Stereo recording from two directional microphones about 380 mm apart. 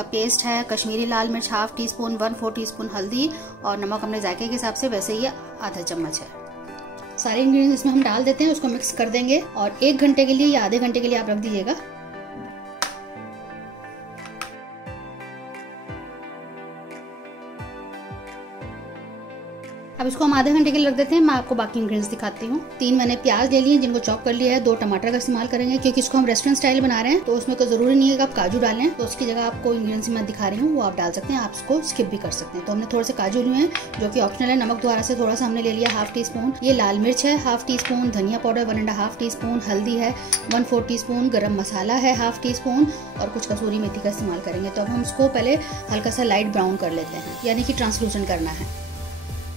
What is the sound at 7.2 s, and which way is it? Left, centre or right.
A woman's voice, right.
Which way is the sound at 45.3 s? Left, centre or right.
Right.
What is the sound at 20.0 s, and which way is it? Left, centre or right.
A woman's voice, centre.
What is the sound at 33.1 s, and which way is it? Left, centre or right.
Speech, right.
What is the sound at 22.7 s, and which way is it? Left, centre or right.
A woman's voice, right.